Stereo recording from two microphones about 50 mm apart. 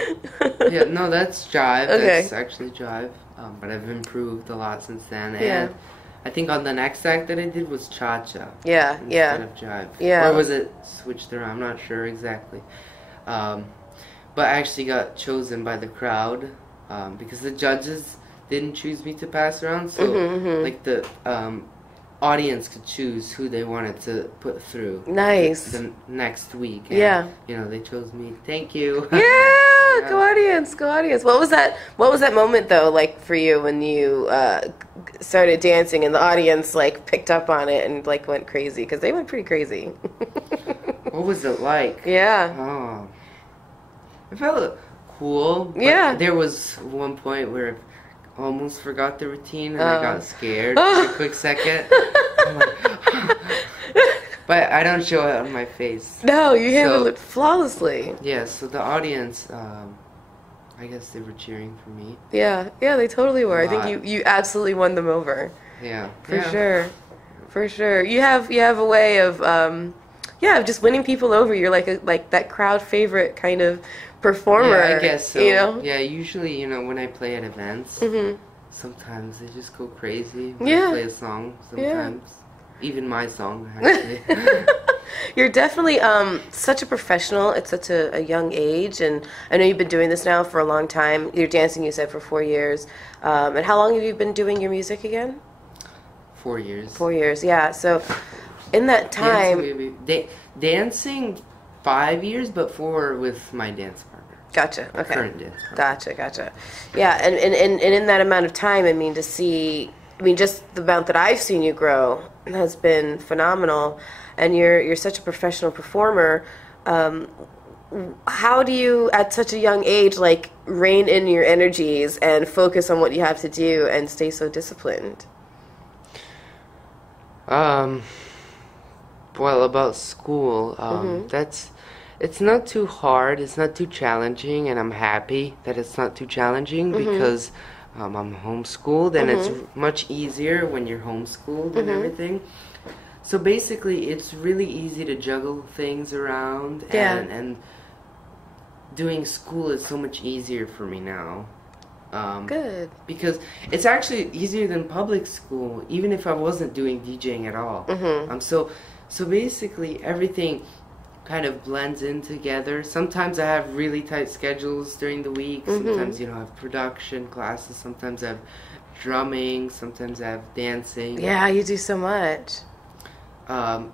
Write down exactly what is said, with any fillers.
Yeah, no, that's Jive. Okay. That's actually Jive. Um, but I've improved a lot since then. And yeah. I think on the next act that I did was Cha-Cha. Yeah, instead yeah. Instead of Jive. Yeah. Or was it switched around? I'm not sure exactly. Um, but I actually got chosen by the crowd um, because the judges didn't choose me to pass around. So, mm-hmm, mm-hmm. like, the um, audience could choose who they wanted to put through. Nice. The, the next week. And, yeah. You know, they chose me. Thank you. Yeah. Yeah. Go audience, go audience. What was that? What was that moment though, like for you when you uh, started dancing and the audience like picked up on it and like went crazy? Because they went pretty crazy. What was it like? Yeah. Oh, it felt cool. But yeah. There was one point where I almost forgot the routine and oh. I got scared for a quick second. I'm like, but I don't show it on my face. No, you handled so, it flawlessly. Yeah, so the audience, um, I guess they were cheering for me. Yeah, yeah, they totally were. I think you, you absolutely won them over. Yeah. For yeah. sure. For sure. You have you have a way of, um, yeah, of just winning people over. You're like a, like that crowd favorite kind of performer. Yeah, I guess so. You know? Yeah, usually, you know, when I play at events, mm-hmm. sometimes they just go crazy when yeah. I play a song sometimes. Yeah. Even my song, actually. You're definitely um, such a professional at such a, a young age, and I know you've been doing this now for a long time. You're dancing, you said, for four years. Um, and how long have you been doing your music again? Four years. Four years, yeah. So in that time... Dancing, da dancing five years, but four with my dance partner. Gotcha, okay. Current dance partner. Gotcha, gotcha. Yeah, and, and, and, and in that amount of time, I mean, to see... I mean, just the amount that I've seen you grow has been phenomenal, and you're you're such a professional performer. Um, how do you, at such a young age, like rein in your energies and focus on what you have to do and stay so disciplined? Um. Well, about school, um, mm-hmm. that's it's not too hard. It's not too challenging, and I'm happy that it's not too challenging mm-hmm. because. Um, I'm homeschooled, and mm-hmm. it's much easier when you're homeschooled mm-hmm. and everything. So basically, it's really easy to juggle things around, yeah. and, and doing school is so much easier for me now. Um, Good. Because it's actually easier than public school, even if I wasn't doing DJing at all. Mm-hmm. Um, so, so basically, everything kind of blends in together. Sometimes I have really tight schedules during the week. Mm-hmm. Sometimes, you know, I have production classes. Sometimes I have drumming. Sometimes I have dancing. Yeah, you do so much. Um,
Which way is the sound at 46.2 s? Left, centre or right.
Right.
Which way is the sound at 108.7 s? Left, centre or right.
Centre.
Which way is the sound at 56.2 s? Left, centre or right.
Centre.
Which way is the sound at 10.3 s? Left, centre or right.
Right.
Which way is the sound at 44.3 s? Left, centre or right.
Right.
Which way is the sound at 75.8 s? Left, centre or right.
Right.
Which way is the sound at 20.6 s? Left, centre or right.
Right.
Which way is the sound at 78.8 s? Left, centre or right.
Right.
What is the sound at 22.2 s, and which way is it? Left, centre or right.
Speech, right.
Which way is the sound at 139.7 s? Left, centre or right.
Centre.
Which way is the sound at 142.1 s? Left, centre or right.
Right.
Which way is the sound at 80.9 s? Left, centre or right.
Right.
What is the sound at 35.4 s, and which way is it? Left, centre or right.
A woman's voice, centre.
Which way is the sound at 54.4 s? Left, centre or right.
Right.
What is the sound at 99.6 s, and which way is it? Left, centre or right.
Speech, right.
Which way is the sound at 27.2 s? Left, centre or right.
Right.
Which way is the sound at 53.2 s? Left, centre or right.
Centre.